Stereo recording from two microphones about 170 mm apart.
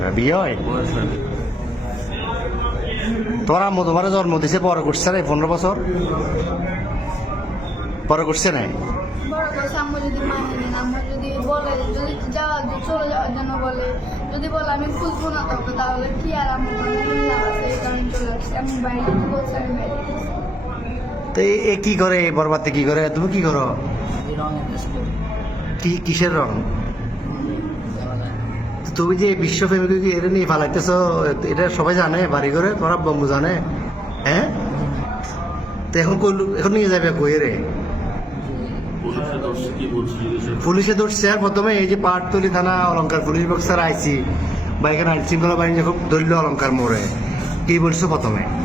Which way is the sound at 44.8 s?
35° left (ahead or behind).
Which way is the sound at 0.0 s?
30° left (ahead or behind).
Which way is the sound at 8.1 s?
30° left (ahead or behind).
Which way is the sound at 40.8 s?
30° left (ahead or behind).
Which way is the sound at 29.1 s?
30° left (ahead or behind).